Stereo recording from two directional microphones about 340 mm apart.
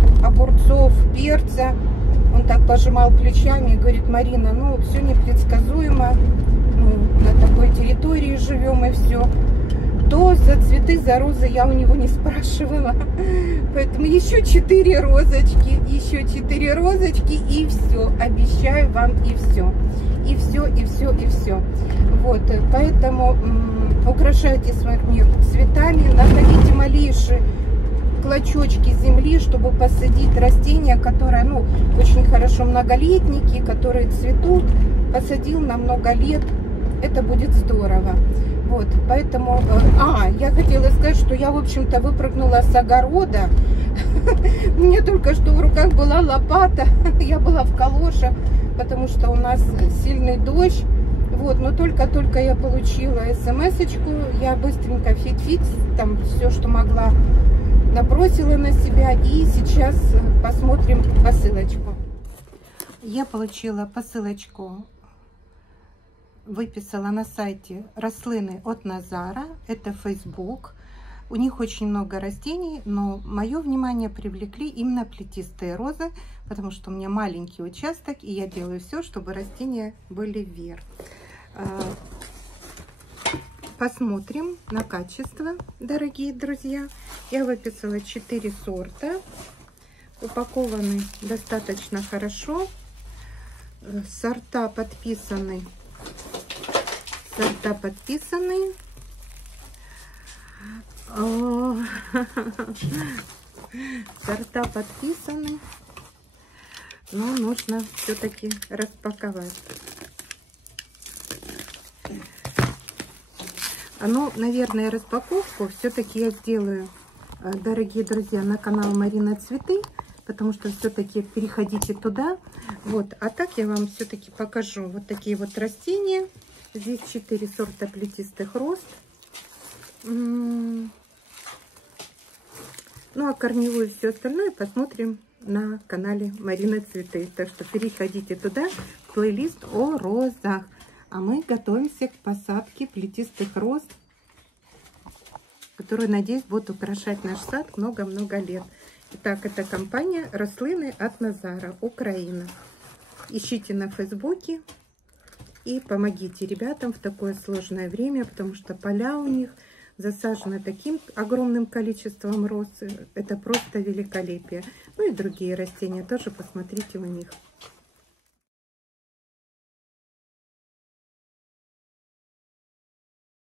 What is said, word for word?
огурцов, перца. Он так пожимал плечами и говорит: Марина, ну все непредсказуемо, ну, на такой территории живем и все. То за цветы, за розы я у него не спрашивала. Поэтому еще четыре розочки, еще четыре розочки и все. Обещаю вам, и все. И все, и все, и все. Вот, поэтому украшайте свой мир цветами, находите малейшие клочочки земли, чтобы посадить растения, которые, ну, очень хорошо многолетники, которые цветут. Посадил на много лет, это будет здорово. Вот, поэтому, а, я хотела сказать, что я, в общем-то, выпрыгнула с огорода. У меня только что в руках была лопата, я была в калошах, потому что у нас сильный дождь. Вот, но только-только я получила смс-очку, я быстренько фиг-фиг, там все, что могла, набросила на себя. И сейчас посмотрим посылочку. Я получила посылочку, выписала на сайте рослины от Назара, это Facebook. У них очень много растений, но мое внимание привлекли именно плетистые розы, потому что у меня маленький участок, и я делаю все, чтобы растения были вверх. Посмотрим на качество, дорогие друзья. Я выписала четыре сорта, упакованы достаточно хорошо. Сорта подписаны. Сорта подписаны. Сорта подписаны. Но нужно все-таки распаковать. Ну, наверное, распаковку все-таки я сделаю, дорогие друзья, на канал Марина Цветы, потому что все-таки переходите туда. Вот, а так я вам все-таки покажу вот такие вот растения. Здесь четыре сорта плетистых роз. Ну, а корневую и все остальное посмотрим на канале Марина Цветы. Так что переходите туда, в плейлист о розах. А мы готовимся к посадке плетистых роз, которые, надеюсь, будут украшать наш сад много-много лет. Итак, это компания «Рослины от Назара», Украина. Ищите на Фейсбуке и помогите ребятам в такое сложное время, потому что поля у них засажены таким огромным количеством роз. Это просто великолепие. Ну и другие растения тоже посмотрите у них.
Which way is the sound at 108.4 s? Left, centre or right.
Centre.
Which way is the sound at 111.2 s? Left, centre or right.
Centre.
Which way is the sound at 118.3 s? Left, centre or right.
Centre.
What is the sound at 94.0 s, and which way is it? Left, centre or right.
Speech, centre.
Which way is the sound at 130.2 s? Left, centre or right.
Centre.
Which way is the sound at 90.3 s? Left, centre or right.
Centre.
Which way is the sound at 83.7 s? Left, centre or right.
Centre.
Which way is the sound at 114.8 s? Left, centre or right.
Centre.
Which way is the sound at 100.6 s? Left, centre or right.
Centre.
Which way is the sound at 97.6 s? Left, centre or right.
Centre.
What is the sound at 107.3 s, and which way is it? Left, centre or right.
Speech, centre.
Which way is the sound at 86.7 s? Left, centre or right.
Centre.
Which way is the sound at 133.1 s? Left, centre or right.
Centre.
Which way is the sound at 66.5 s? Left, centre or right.
Centre.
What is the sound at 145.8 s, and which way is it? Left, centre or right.
Speech, centre.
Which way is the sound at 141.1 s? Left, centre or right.
Centre.